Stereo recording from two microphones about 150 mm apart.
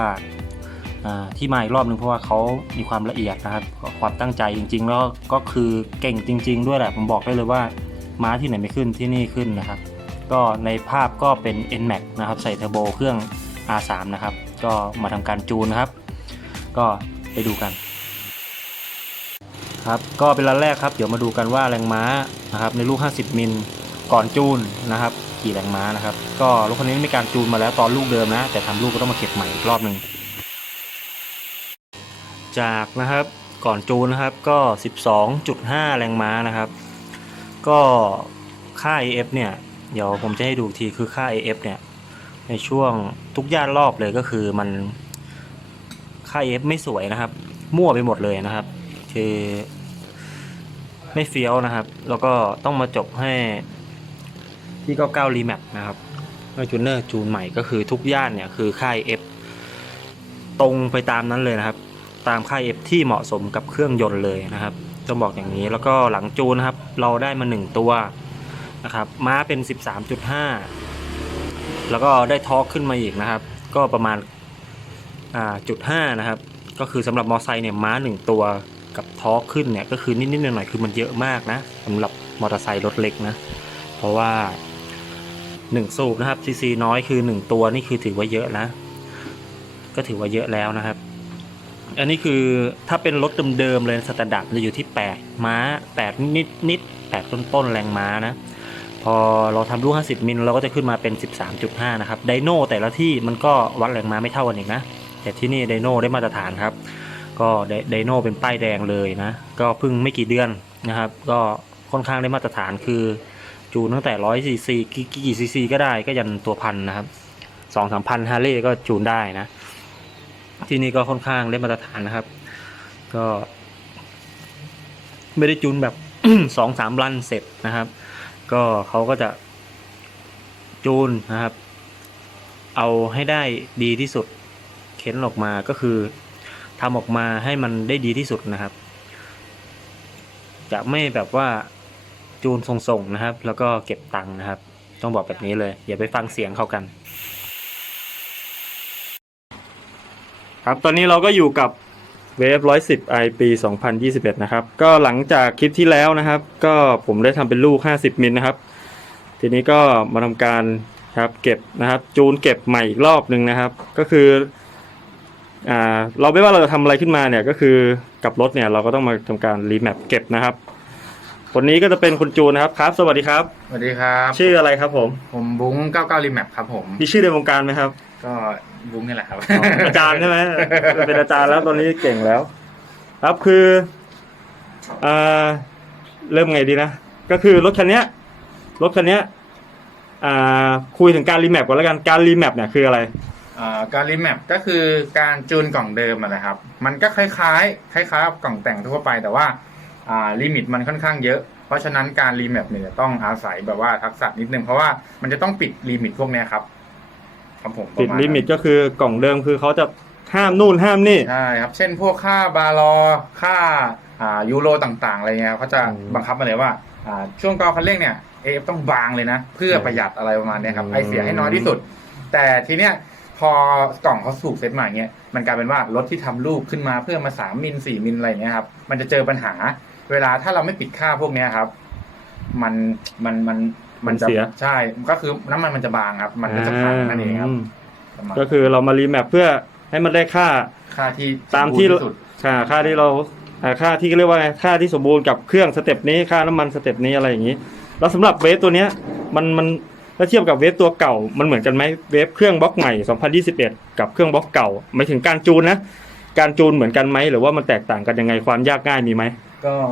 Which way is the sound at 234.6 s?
20° left (ahead or behind).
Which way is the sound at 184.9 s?
Centre (ahead or behind).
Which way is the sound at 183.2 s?
Centre (ahead or behind).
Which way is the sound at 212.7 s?
15° left (ahead or behind).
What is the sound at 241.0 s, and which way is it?
Speech, 20° left (ahead or behind).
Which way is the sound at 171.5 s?
5° left (ahead or behind).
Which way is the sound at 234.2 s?
Centre (ahead or behind).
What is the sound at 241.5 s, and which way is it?
Speech, centre (ahead or behind).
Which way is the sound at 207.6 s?
Centre (ahead or behind).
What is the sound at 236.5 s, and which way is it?
Speech, centre (ahead or behind).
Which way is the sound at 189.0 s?
Centre (ahead or behind).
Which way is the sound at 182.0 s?
20° right (ahead or behind).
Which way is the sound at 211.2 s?
20° left (ahead or behind).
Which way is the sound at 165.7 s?
Centre (ahead or behind).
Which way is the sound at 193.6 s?
20° left (ahead or behind).